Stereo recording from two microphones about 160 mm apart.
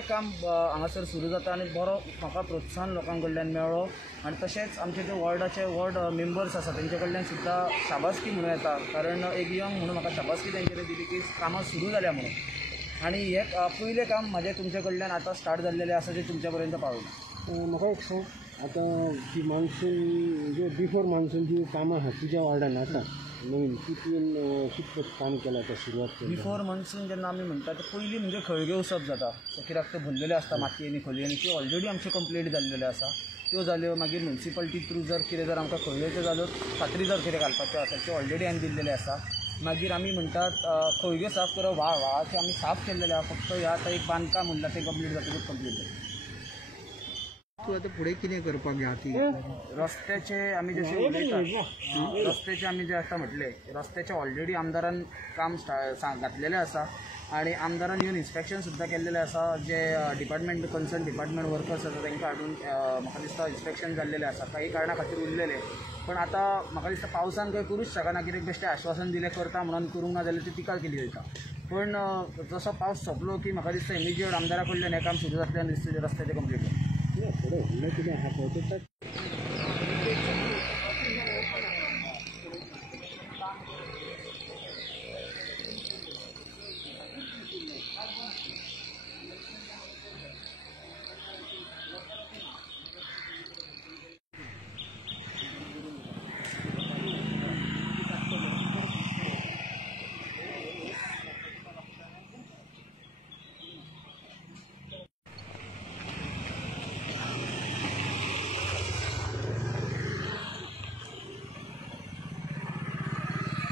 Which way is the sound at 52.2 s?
15° left (ahead or behind).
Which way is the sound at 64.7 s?
Centre (ahead or behind).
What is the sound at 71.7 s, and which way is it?
A man's voice, 15° left (ahead or behind).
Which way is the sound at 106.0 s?
55° left (ahead or behind).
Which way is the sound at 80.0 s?
Centre (ahead or behind).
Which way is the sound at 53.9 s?
10° left (ahead or behind).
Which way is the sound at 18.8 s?
60° right (ahead or behind).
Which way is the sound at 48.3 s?
85° left.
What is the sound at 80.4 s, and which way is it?
Wild animals, 25° left (ahead or behind).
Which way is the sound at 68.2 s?
15° left (ahead or behind).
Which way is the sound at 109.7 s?
20° right (ahead or behind).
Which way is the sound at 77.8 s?
55° right (ahead or behind).